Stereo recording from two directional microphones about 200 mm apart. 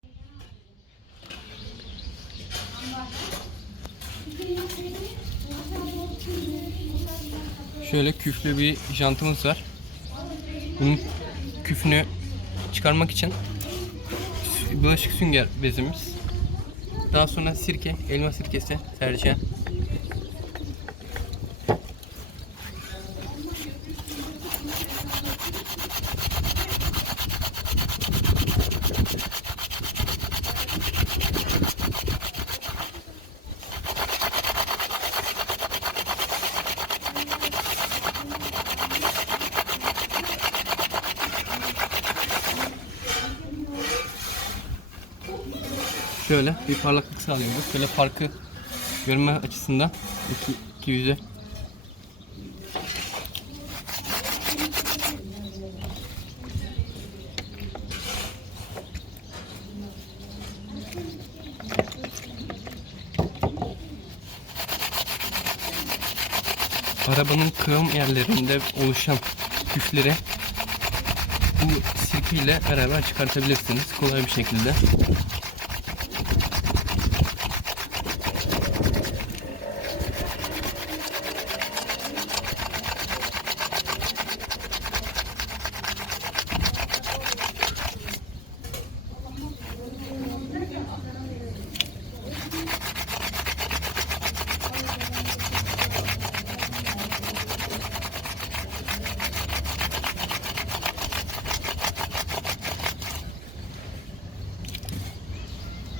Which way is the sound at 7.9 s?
30° left (ahead or behind).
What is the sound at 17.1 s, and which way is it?
Speech, 40° left (ahead or behind).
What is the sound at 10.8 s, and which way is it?
Speech, 30° left (ahead or behind).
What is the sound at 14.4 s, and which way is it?
Speech, 40° left (ahead or behind).